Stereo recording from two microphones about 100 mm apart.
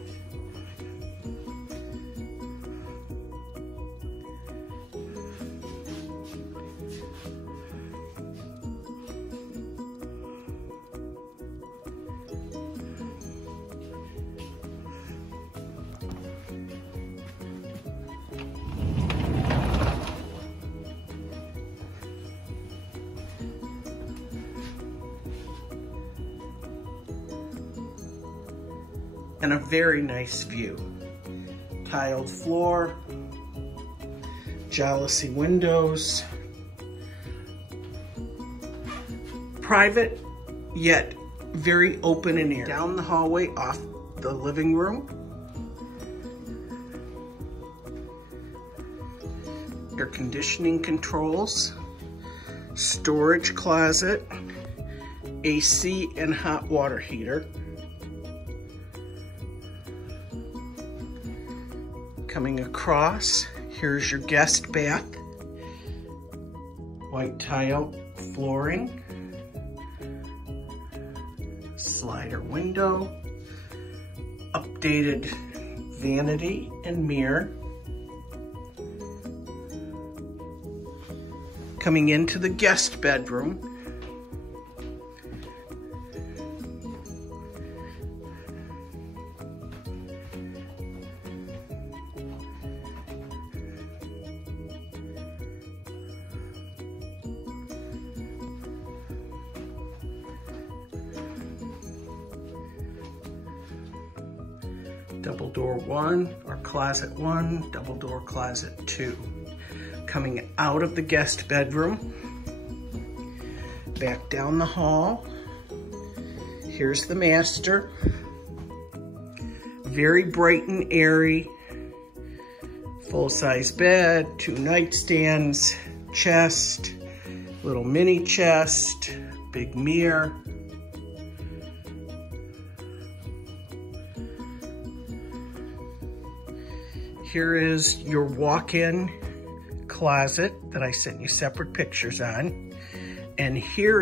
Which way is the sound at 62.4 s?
5° left (ahead or behind).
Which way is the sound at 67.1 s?
20° right (ahead or behind).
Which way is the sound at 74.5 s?
20° right (ahead or behind).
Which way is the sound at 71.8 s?
20° right (ahead or behind).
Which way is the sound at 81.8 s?
25° right (ahead or behind).